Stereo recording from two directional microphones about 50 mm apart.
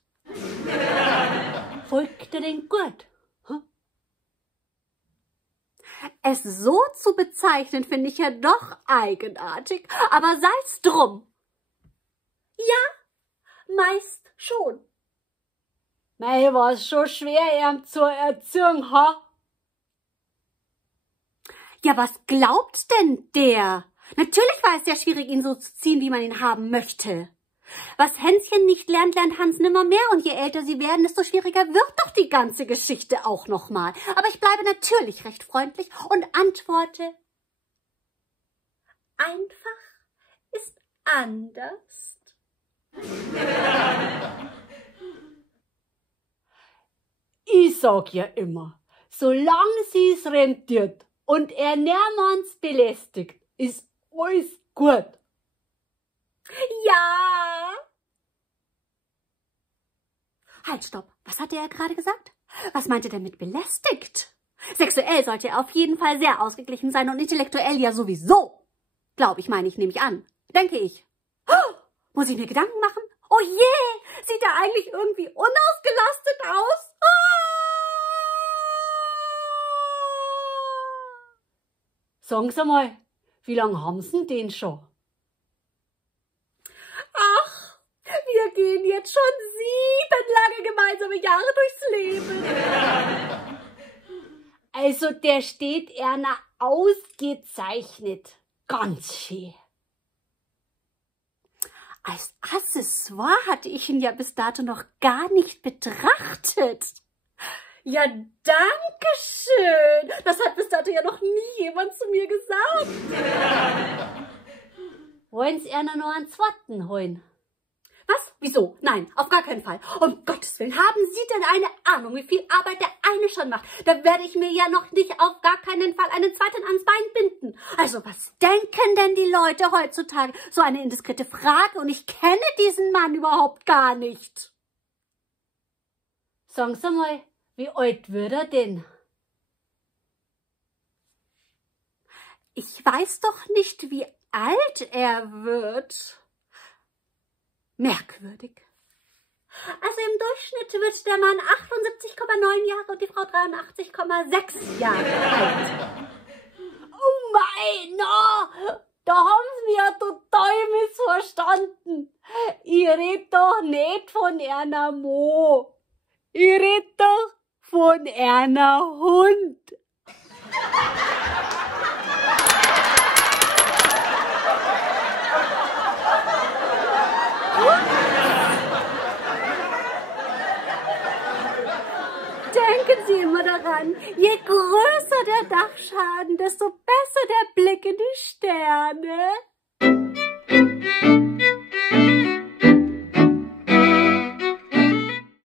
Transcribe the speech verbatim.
Folgte den Gurt. Es so zu bezeichnen, finde ich ja doch eigenartig, aber sei's drum. Ja, meist schon. Mei, war's schon schwer, ihm zu erziehen, ha? Ja, was glaubt denn der? Natürlich war es sehr schwierig, ihn so zu ziehen, wie man ihn haben möchte. Was Hänschen nicht lernt, lernt Hans nimmer mehr. Und je älter sie werden, desto schwieriger wird doch die ganze Geschichte auch noch mal. Aber ich bleibe natürlich recht freundlich und antworte: Einfach ist anders. Ich sag ja immer, solange sie's rentiert und er niemals belästigt, ist alles gut. Ja. Halt, stopp. Was hatte er gerade gesagt? Was meinte er mit belästigt? Sexuell sollte er auf jeden Fall sehr ausgeglichen sein und intellektuell ja sowieso. Glaube ich, meine ich, nehme ich an. Denke ich. Oh, muss ich mir Gedanken machen? Oh je, sieht er eigentlich irgendwie unausgelastet aus? Oh! Sagen Sie mal, wie lange haben Sie den schon? Ach, wir gehen jetzt schon sieben lange gemeinsame Jahre durchs Leben. Also der steht Erna ausgezeichnet. Ganz schön. Als Accessoire hatte ich ihn ja bis dato noch gar nicht betrachtet. Ja, danke schön. Das hat bis dato ja noch nie jemand zu mir gesagt. Wollen Sie Erna noch einen zweiten holen? Was? Wieso? Nein, auf gar keinen Fall. Um Gottes Willen, haben Sie denn eine Ahnung, wie viel Arbeit der eine schon macht? Da werde ich mir ja noch nicht auf gar keinen Fall einen zweiten ans Bein binden. Also was denken denn die Leute heutzutage? So eine indiskrete Frage und ich kenne diesen Mann überhaupt gar nicht. Sagen Sie mal, wie alt wird er denn? Ich weiß doch nicht, wie alt er wird. Merkwürdig. Also im Durchschnitt wird der Mann achtundsiebzig Komma neun Jahre und die Frau dreiundachtzig Komma sechs Jahre alt. Oh mein, no, da haben Sie mich ja total missverstanden. Ich red doch nicht von Erna Mo. Ich red doch von Erna Hund. Denken Sie immer daran, je größer der Dachschaden, desto besser der Blick in die Sterne.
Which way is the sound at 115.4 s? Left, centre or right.
Centre.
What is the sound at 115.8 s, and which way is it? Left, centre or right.
A woman's voice, right.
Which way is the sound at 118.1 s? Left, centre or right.
Right.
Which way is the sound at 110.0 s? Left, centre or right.
Right.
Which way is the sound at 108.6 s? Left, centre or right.
Right.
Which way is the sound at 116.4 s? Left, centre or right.
Centre.